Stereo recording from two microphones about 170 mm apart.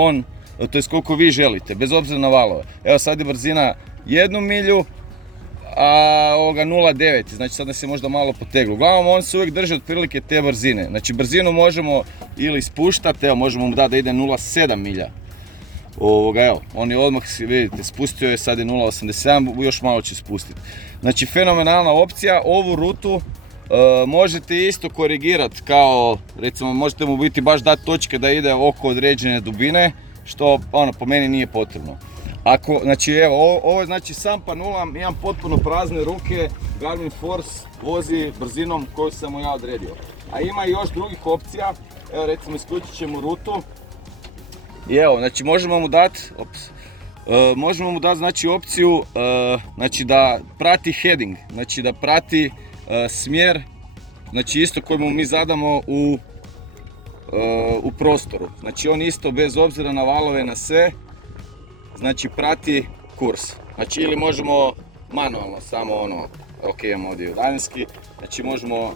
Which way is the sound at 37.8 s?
30° right (ahead or behind).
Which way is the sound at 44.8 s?
55° right (ahead or behind).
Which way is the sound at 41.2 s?
Centre (ahead or behind).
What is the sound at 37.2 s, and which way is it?
Speech, 5° right (ahead or behind).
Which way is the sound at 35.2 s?
35° right (ahead or behind).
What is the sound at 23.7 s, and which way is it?
Speech, 60° right (ahead or behind).